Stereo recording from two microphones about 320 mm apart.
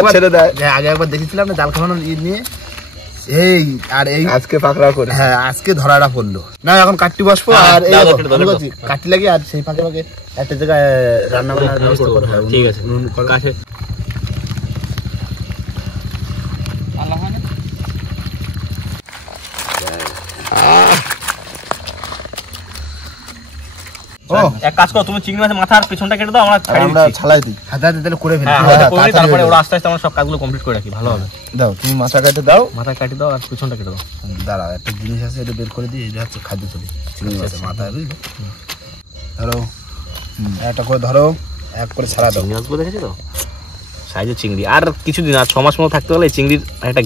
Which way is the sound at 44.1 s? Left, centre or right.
Centre.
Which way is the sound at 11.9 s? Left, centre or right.
Left.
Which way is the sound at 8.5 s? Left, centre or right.
Centre.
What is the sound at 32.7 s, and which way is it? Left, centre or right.
Speech, centre.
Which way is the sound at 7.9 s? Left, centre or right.
Right.